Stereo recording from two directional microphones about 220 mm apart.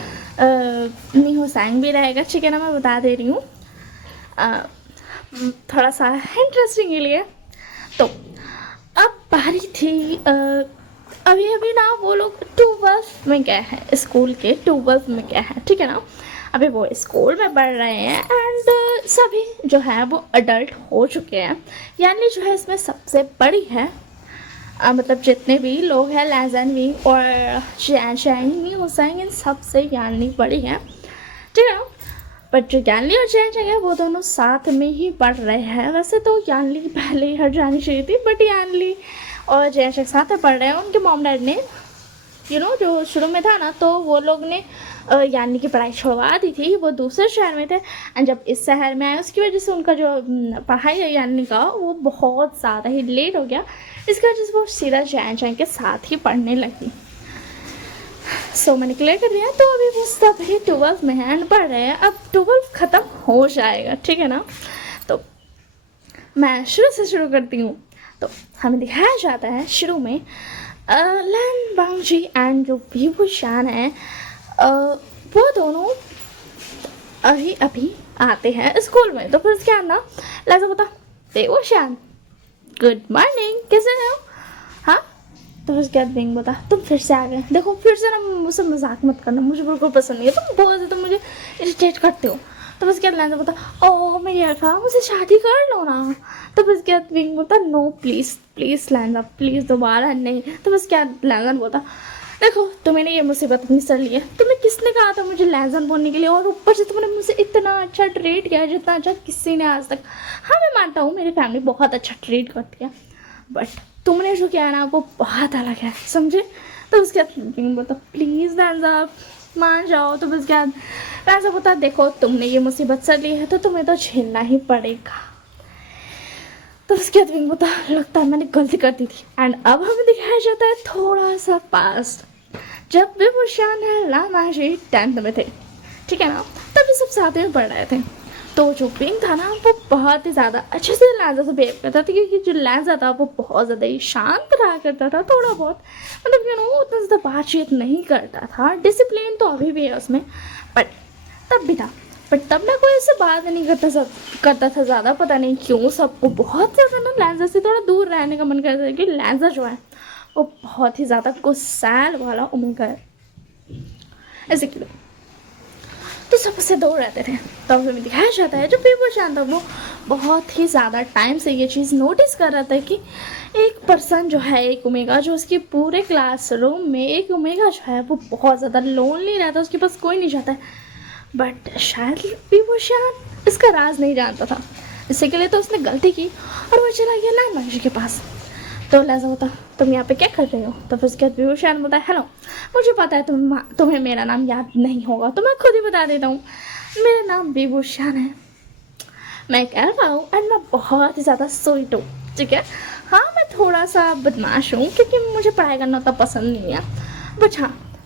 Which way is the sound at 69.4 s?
40° right (ahead or behind).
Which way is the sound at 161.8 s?
45° right (ahead or behind).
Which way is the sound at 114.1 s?
40° right (ahead or behind).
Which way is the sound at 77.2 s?
40° right (ahead or behind).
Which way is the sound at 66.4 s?
40° right (ahead or behind).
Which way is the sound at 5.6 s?
50° right (ahead or behind).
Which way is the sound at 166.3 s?
40° right (ahead or behind).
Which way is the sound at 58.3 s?
40° right (ahead or behind).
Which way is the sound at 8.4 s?
40° right (ahead or behind).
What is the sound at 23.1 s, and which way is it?
A woman's voice, 45° right (ahead or behind).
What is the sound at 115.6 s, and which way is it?
A woman's voice, 45° right (ahead or behind).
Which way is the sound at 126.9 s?
40° right (ahead or behind).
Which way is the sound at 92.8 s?
40° right (ahead or behind).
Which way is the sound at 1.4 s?
45° right (ahead or behind).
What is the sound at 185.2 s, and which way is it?
A woman's voice, 45° right (ahead or behind).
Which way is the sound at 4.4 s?
40° right (ahead or behind).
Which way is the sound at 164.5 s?
40° right (ahead or behind).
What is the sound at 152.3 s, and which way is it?
A woman's voice, 45° right (ahead or behind).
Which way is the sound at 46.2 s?
40° right (ahead or behind).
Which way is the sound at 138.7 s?
45° right (ahead or behind).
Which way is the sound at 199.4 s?
40° right (ahead or behind).